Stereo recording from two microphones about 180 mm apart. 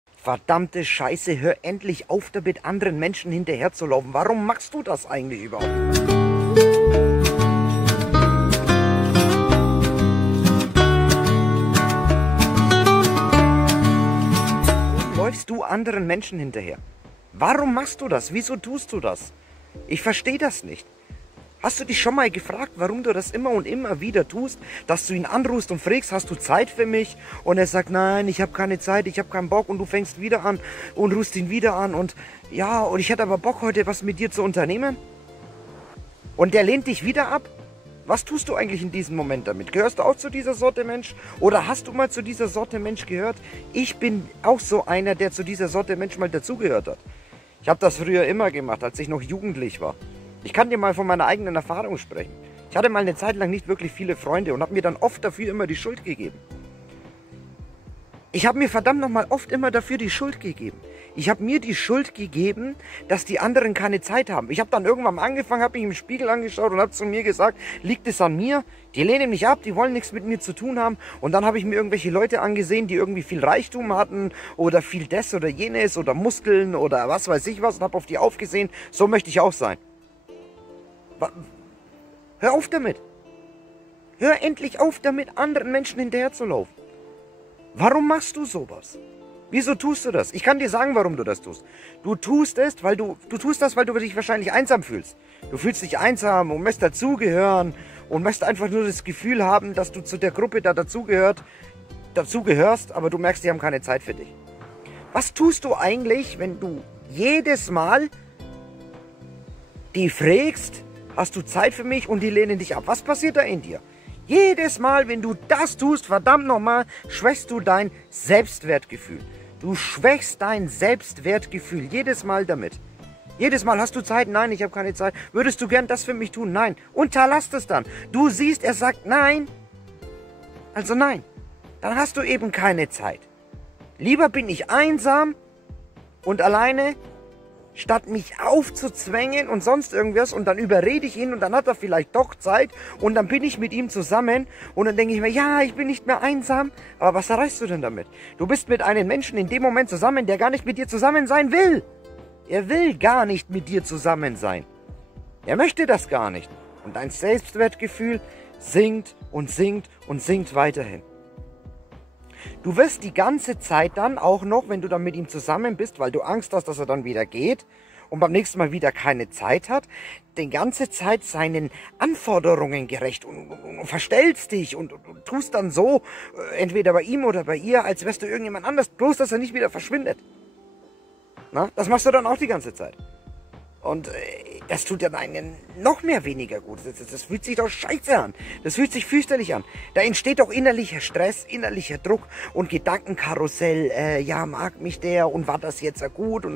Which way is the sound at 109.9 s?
10° right (ahead or behind).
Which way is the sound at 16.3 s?
5° right (ahead or behind).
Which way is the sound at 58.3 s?
5° right (ahead or behind).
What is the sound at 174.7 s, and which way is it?
Speech, 5° right (ahead or behind).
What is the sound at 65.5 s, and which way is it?
Speech, 5° right (ahead or behind).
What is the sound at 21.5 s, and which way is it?
Speech, 5° right (ahead or behind).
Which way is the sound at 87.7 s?
5° right (ahead or behind).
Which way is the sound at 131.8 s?
10° right (ahead or behind).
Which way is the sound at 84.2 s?
10° right (ahead or behind).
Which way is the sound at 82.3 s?
5° right (ahead or behind).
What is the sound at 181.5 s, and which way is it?
Speech, 5° right (ahead or behind).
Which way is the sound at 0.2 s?
5° right (ahead or behind).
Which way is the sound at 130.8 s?
10° right (ahead or behind).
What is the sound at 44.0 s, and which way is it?
Speech, 5° right (ahead or behind).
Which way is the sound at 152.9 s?
10° right (ahead or behind).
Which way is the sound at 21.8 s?
5° right (ahead or behind).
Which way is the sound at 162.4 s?
5° right (ahead or behind).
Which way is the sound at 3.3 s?
5° right (ahead or behind).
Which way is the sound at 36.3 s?
5° right (ahead or behind).